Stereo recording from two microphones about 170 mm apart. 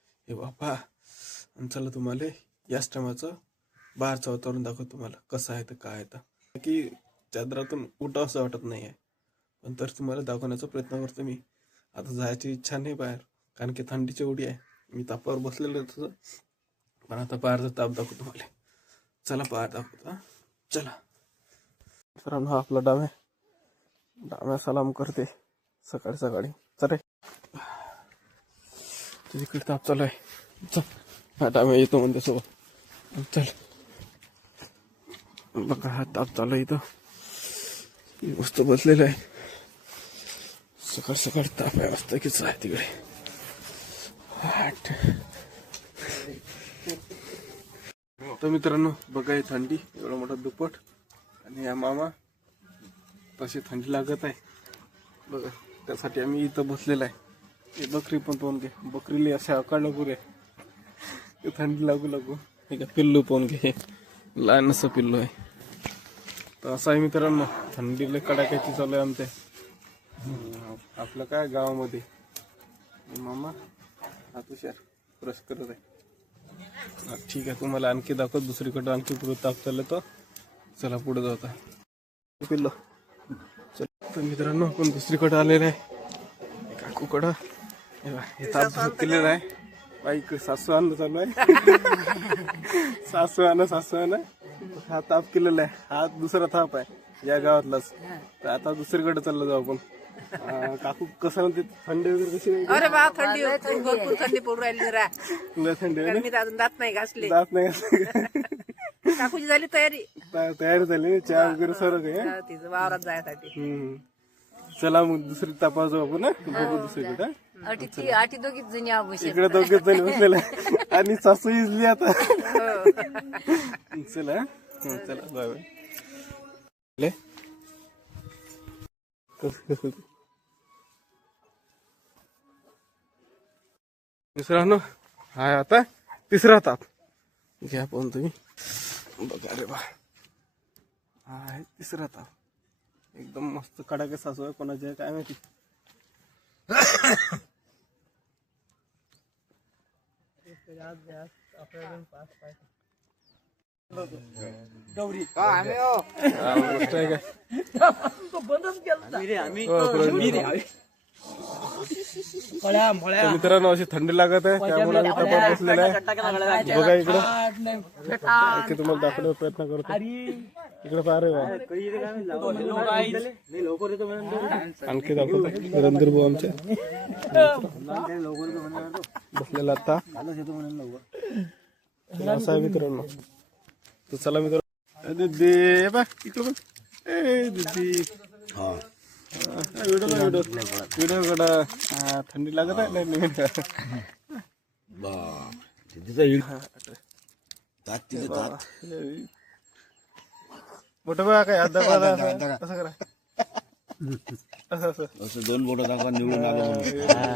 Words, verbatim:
हे बापा. आणि चला तुम्हाला याच टायमाचं बाहेरचं वातावरण दाखव तुम्हाला कसं आहे तर काय आहे तर की चादरातून उठावं असं वाटत नाही आहे, पण तर तुम्हाला दाखवण्याचा प्रयत्न करतो मी. आता जायची इच्छा नाही बाहेर कारण की थंडीची एवढी आहे. मी तापावर बसलेलं तसं, पण आता बाहेरचा ताप दाखवतो तुम्हाला. चला बाहेर दाखवतो. चला सर, हा आपला डाम्या डाम्या सलाम करते सकाळी सकाळी. चल तिकडे ताप चालू आहे. चल हा डाम्या येतो म्हणते सोबत. चल बघा हा ताप चालू आहे इथं. मस्त बसलेलं आहे. सकाळ सकाळ ताप आहे. वाजता किच आहे तिकडे. तर मित्रांनो बघा ही थंडी, एवढा मोठा दुपट आणि या मामा तशी थंडी लागत आहे बघा. त्यासाठी आम्ही इथं बसलेला आहे. हे बकरी पण पाहून घे, बकरीला असे आकाळ लागू रे ते थंडी लागू लागू. हे का पिल्लू पाहून घे, लहान असं पिल्लू आहे. तर असं आहे मित्रांनो, थंडीला कडाक्याची चालू आहे आमच्या आपलं काय गावामध्ये. मामा आता शहर ब्रश करत आहे. ठीक आहे, तुम्हाला आणखी दाखव दुसरीकडे आणखी पुढे ताप चाललं तर चला पुढे जाऊ आता. पिल्लो चल. तर मित्रांनो आपण दुसरीकडे आलेलं आहे. काकूकडं हे ताप केलेलं आहे. बाईक सासू आणणं चालू आहे. सासू आणं सासू आणं हा ताप केलेला आहे. हा दुसरा ताप आहे या गावातलाच. तर आता दुसरीकडे चाललं जाऊ आपण. काकू कसं म्हणते थंडी वगैरे कशी? अरे बा थंडी भरपूर थंडी पडू राहिली जरा. थंडी मी अजून दात नाही घासले. दात नाही घासले. काकूची झाली तयारी तयारी झाली चहा वगैरे सर्व काही वावरात जायसाठी. चला मग दुसरी तापा जाऊ आपण बघू दुसरीकडे. आठी दोघीच जणी इकडे दोघीच जणी बसलेला आणि सासू इजली आता. चला चला बाय बाय. मित्रांनो हा आता तिसरा ताप घ्या पण तुम्ही बघा रे बा. हा आहे तिसरा ताप. एकदम मस्त कडाके सासू आहे. कोणाची आहे काय माहिती. गौरी गोष्ट आहे काय मित्रांनो अशी थंडी लागत आहे त्यामुळे आम्ही तापात बसलेला आहे. बघा इकडे तुम्हाला दाखवण्याचा प्रयत्न करतो. इकडे पहा रे आणखी दाखवतो. रंधीर भाऊ आमच्या बसलेला आता. असं आहे मित्रांनो. तर चला मित्रांनो दीदी बा इकडे पण ए दीदी व्हिडिओ व्हिडिओ व्हिडिओ कडा थंडी लागत आहे नाही मोठं बघा काय असं करा असं असं दोन बोट दाखवा निवडून आलो.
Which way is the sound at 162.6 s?
50° left (ahead or behind).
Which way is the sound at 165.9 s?
15° left (ahead or behind).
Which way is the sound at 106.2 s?
10° left (ahead or behind).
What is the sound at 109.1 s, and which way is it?
Speech, 10° left (ahead or behind).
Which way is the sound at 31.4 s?
30° left (ahead or behind).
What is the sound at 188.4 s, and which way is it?
Speech, 55° left (ahead or behind).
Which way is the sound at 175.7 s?
80° right.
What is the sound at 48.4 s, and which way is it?
Speech, 5° right (ahead or behind).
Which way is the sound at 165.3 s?
5° left (ahead or behind).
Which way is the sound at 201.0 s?
5° right (ahead or behind).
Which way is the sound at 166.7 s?
Centre (ahead or behind).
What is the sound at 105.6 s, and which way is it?
A man's voice, 15° right (ahead or behind).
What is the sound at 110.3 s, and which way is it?
A man's voice, 20° right (ahead or behind).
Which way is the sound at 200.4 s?
5° left (ahead or behind).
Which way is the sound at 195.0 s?
65° left (ahead or behind).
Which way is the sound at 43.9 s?
70° left (ahead or behind).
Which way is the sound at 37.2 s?
40° left (ahead or behind).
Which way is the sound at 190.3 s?
10° right (ahead or behind).